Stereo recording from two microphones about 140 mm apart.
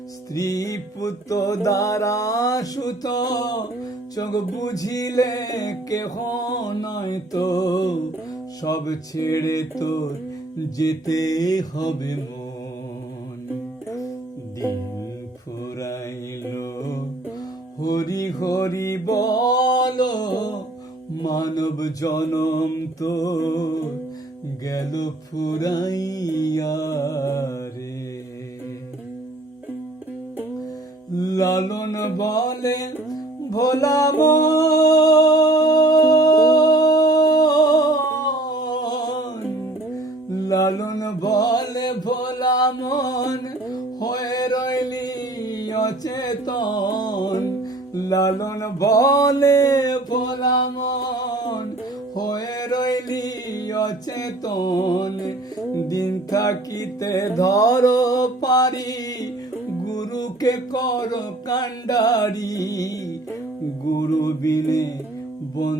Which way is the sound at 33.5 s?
25° left (ahead or behind).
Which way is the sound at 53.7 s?
30° left (ahead or behind).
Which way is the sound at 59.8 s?
25° left (ahead or behind).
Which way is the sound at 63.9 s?
25° left (ahead or behind).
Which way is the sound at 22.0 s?
25° left (ahead or behind).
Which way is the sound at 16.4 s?
20° left (ahead or behind).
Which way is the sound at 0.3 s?
25° left (ahead or behind).